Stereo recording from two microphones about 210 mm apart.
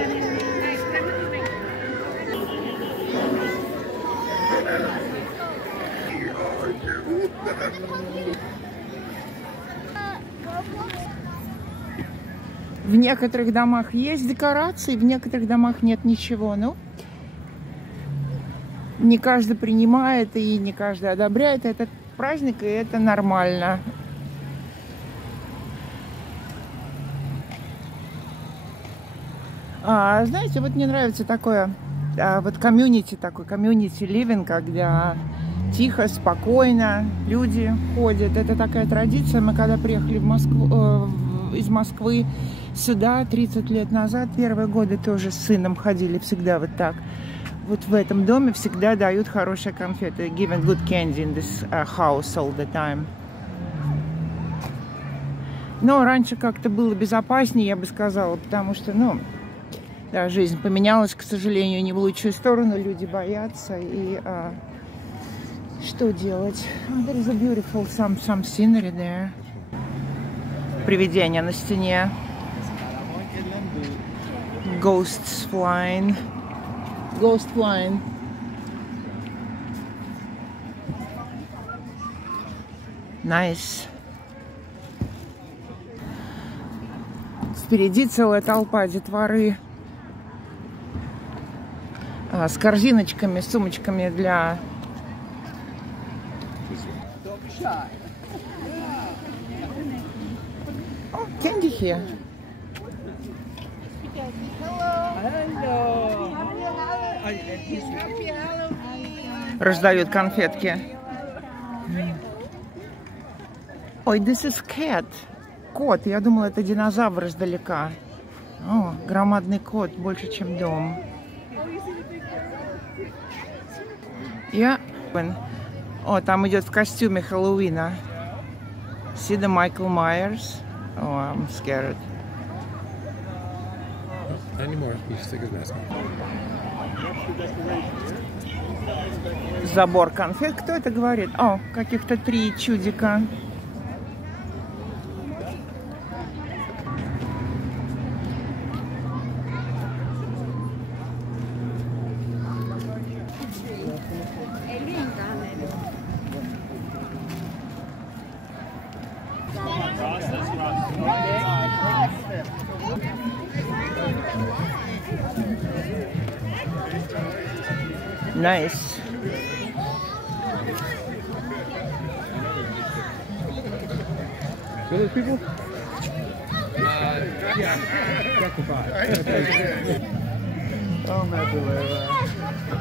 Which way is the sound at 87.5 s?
20° left (ahead or behind).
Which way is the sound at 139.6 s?
5° right (ahead or behind).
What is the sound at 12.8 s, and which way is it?
Speech, 10° right (ahead or behind).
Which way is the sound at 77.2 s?
25° right (ahead or behind).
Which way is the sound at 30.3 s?
25° right (ahead or behind).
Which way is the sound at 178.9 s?
50° left (ahead or behind).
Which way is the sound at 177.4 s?
55° left (ahead or behind).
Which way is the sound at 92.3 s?
Centre (ahead or behind).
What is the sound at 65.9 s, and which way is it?
Speech, 20° left (ahead or behind).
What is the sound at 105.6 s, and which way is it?
Speech, 40° left (ahead or behind).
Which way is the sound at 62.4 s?
15° left (ahead or behind).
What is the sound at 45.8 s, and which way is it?
Speech, 15° right (ahead or behind).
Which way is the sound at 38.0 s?
25° right (ahead or behind).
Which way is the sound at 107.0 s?
45° left (ahead or behind).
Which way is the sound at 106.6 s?
20° left (ahead or behind).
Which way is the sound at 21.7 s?
Centre (ahead or behind).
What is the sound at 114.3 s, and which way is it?
Speech, 10° left (ahead or behind).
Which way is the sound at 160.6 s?
20° right (ahead or behind).